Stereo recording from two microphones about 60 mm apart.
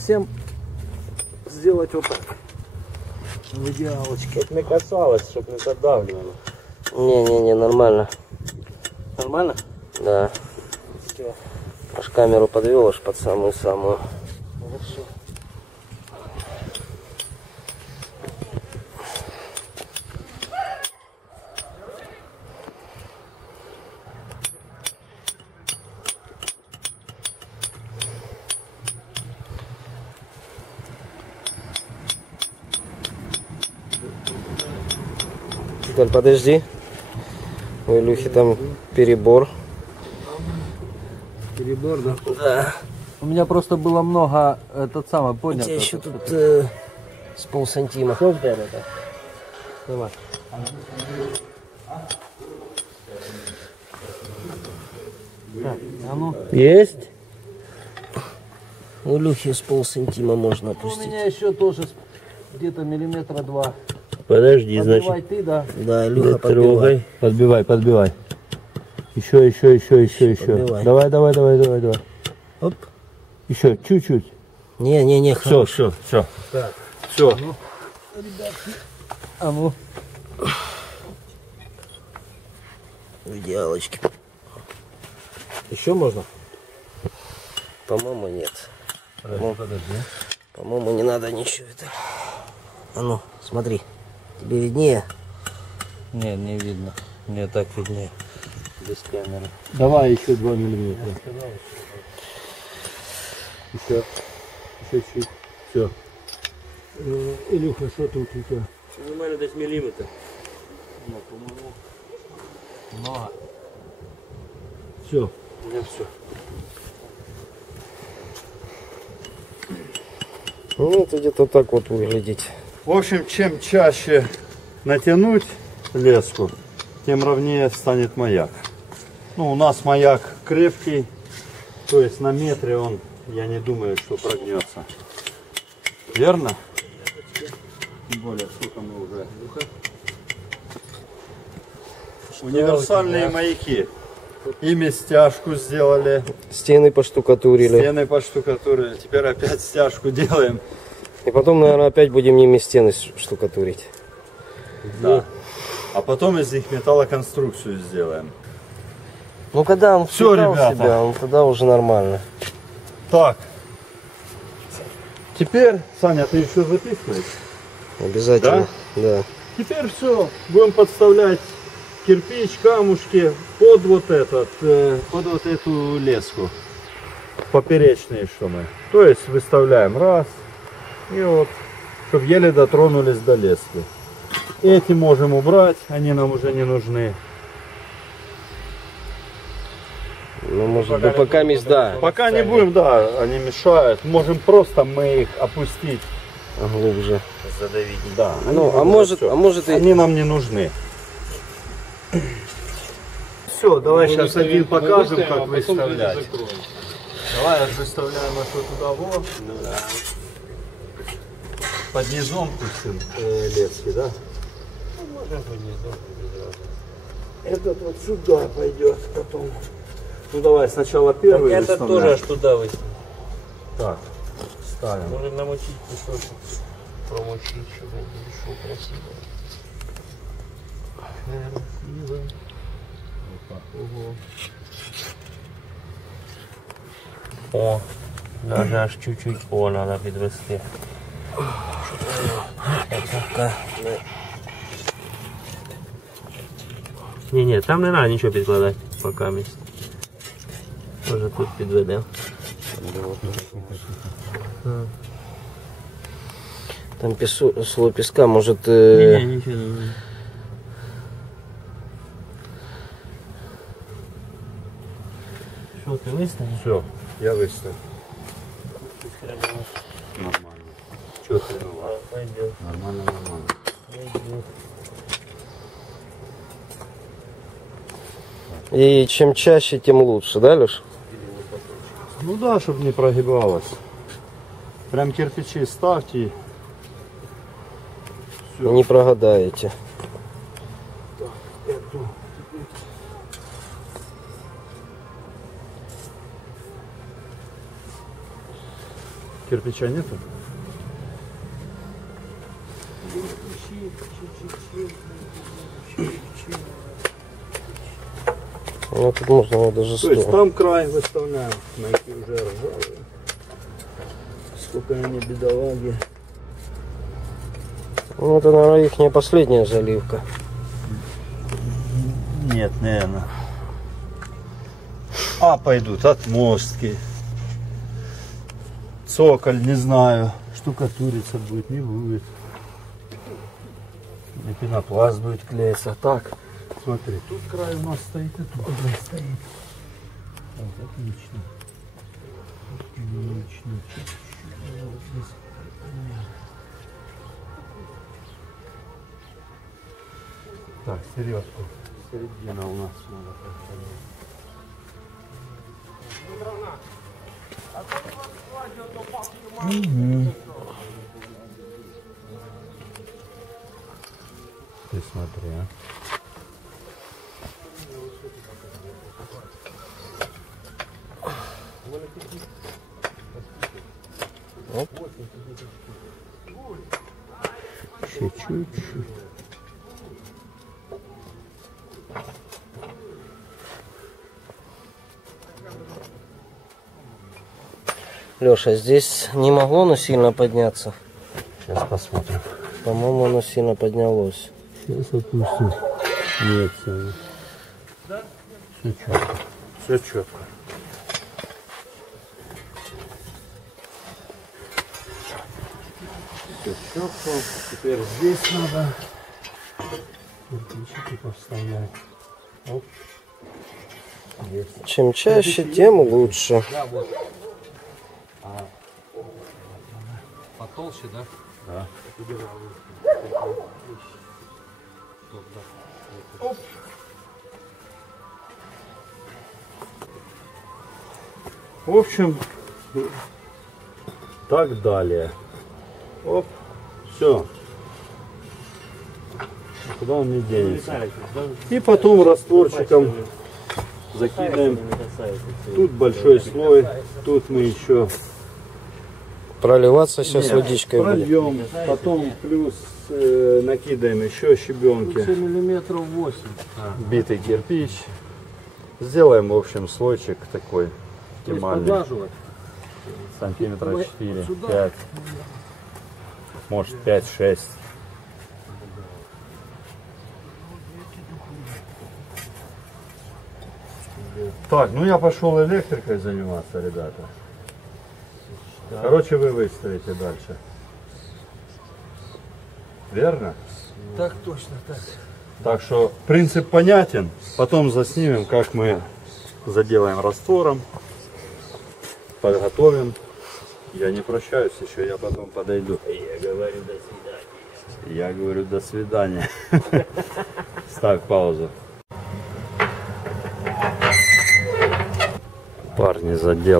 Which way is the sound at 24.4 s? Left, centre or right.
Centre.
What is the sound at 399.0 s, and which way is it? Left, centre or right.
Speech, right.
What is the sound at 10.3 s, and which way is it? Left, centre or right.
Vehicle, right.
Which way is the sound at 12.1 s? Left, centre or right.
Left.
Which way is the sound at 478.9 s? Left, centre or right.
Centre.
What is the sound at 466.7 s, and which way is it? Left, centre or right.
Speech, right.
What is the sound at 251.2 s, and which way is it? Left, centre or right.
Rub, centre.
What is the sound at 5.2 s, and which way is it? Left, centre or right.
Speech, right.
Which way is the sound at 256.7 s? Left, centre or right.
Centre.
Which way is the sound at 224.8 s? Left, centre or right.
Centre.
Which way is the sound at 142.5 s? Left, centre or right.
Centre.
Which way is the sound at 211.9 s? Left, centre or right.
Left.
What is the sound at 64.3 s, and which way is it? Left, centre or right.
Speech, right.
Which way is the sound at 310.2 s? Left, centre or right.
Right.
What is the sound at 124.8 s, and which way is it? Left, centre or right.
Speech, left.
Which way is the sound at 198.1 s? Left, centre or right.
Centre.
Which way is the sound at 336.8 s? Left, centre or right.
Centre.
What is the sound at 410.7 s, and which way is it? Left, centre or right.
Speech, centre.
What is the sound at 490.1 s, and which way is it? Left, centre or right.
Speech, centre.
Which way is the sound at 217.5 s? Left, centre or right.
Left.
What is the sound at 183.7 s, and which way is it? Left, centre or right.
Speech, left.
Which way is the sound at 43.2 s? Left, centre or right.
Left.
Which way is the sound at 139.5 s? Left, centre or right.
Centre.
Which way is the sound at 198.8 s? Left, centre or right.
Centre.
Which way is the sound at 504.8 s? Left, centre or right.
Centre.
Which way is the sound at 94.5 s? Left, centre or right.
Right.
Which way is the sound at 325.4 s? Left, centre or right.
Centre.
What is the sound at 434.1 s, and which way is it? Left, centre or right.
Speech, left.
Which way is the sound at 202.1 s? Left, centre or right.
Centre.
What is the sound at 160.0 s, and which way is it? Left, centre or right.
A man's voice, centre.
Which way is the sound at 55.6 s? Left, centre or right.
Centre.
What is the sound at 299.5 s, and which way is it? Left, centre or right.
Speech, left.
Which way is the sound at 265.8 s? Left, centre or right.
Centre.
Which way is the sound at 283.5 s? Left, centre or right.
Centre.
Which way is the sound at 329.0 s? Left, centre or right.
Right.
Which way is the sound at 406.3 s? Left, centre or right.
Centre.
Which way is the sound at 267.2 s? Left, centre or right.
Left.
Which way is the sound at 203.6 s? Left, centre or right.
Left.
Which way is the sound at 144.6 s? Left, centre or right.
Centre.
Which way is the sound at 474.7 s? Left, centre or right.
Centre.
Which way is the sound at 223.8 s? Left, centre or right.
Centre.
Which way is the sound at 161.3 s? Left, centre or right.
Centre.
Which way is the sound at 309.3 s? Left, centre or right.
Left.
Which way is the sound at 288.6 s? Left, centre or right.
Centre.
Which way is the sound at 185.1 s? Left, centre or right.
Left.